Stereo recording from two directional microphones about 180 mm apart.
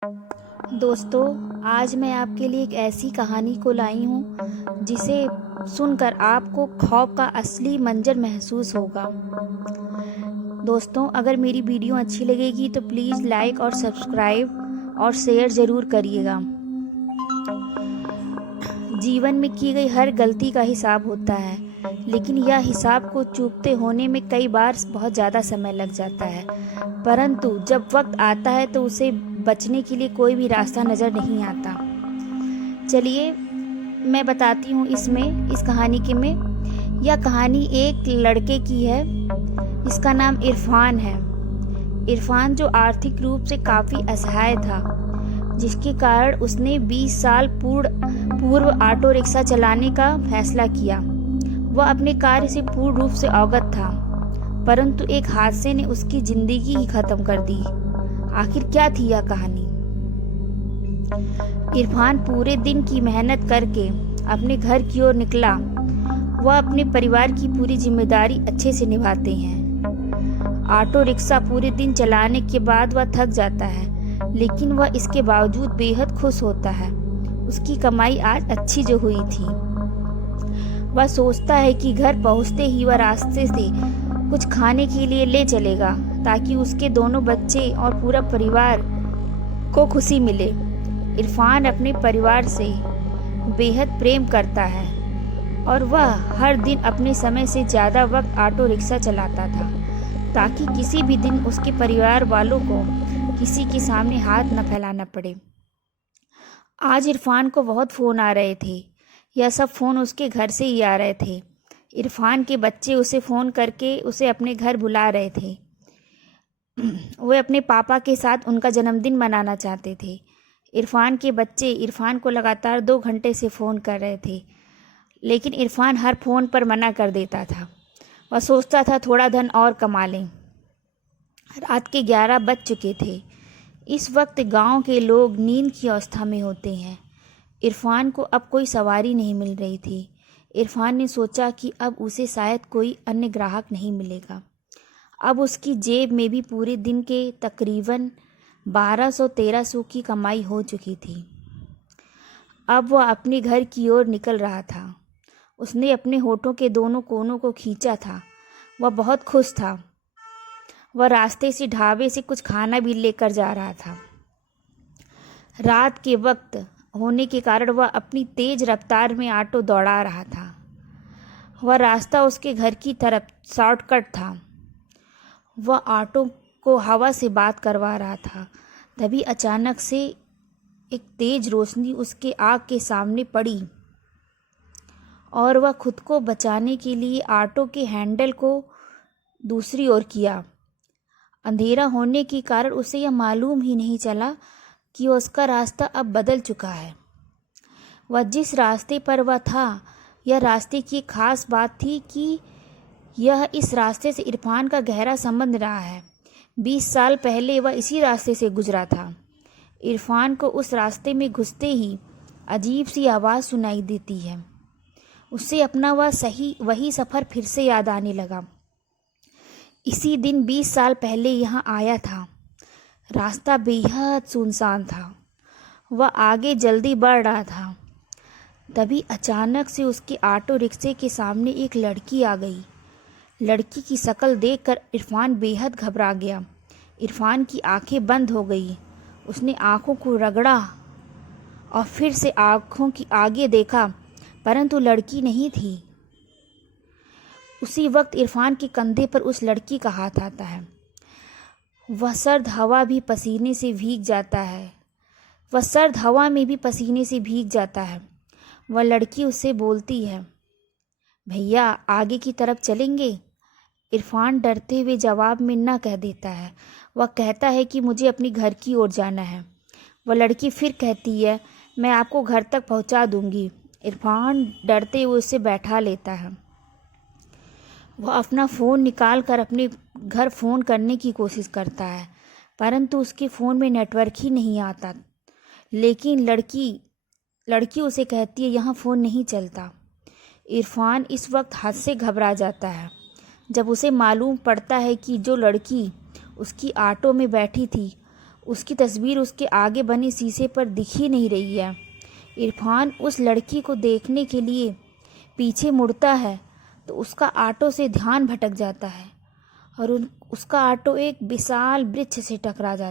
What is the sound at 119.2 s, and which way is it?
A woman's voice, 35° right (ahead or behind).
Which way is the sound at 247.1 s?
35° right (ahead or behind).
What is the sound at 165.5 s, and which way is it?
A woman's voice, 40° right (ahead or behind).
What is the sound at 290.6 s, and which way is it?
A woman's voice, 35° right (ahead or behind).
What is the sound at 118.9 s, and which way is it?
A woman's voice, 25° right (ahead or behind).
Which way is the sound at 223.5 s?
35° right (ahead or behind).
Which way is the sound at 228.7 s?
35° right (ahead or behind).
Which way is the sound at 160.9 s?
40° right (ahead or behind).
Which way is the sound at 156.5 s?
35° right (ahead or behind).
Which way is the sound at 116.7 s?
25° right (ahead or behind).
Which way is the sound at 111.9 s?
40° right (ahead or behind).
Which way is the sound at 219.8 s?
35° right (ahead or behind).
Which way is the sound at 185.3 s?
30° right (ahead or behind).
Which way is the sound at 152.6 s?
45° right (ahead or behind).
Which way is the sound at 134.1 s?
40° right (ahead or behind).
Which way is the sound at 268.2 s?
35° right (ahead or behind).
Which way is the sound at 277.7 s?
35° right (ahead or behind).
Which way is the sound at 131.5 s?
35° right (ahead or behind).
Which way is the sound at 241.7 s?
35° right (ahead or behind).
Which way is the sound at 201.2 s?
35° right (ahead or behind).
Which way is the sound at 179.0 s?
40° right (ahead or behind).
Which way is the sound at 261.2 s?
35° right (ahead or behind).